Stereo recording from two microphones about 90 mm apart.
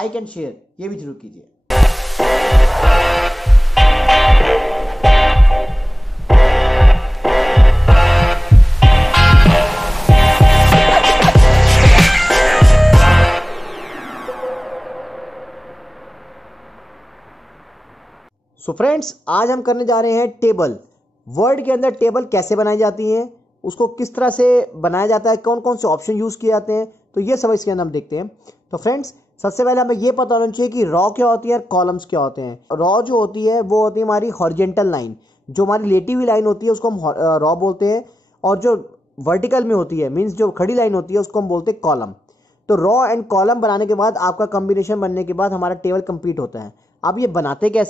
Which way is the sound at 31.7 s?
55° left (ahead or behind).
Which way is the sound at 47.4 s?
15° left (ahead or behind).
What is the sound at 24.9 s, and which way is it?
Speech, 30° left (ahead or behind).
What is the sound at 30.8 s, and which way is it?
Speech, 25° left (ahead or behind).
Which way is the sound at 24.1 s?
15° left (ahead or behind).